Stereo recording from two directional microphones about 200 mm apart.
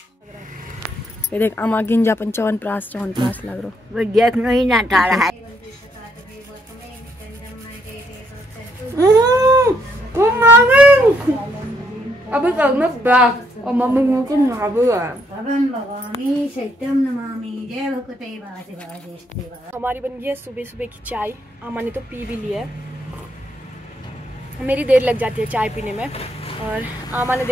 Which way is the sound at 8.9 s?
15° right (ahead or behind).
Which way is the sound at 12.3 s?
10° right (ahead or behind).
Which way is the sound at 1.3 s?
10° left (ahead or behind).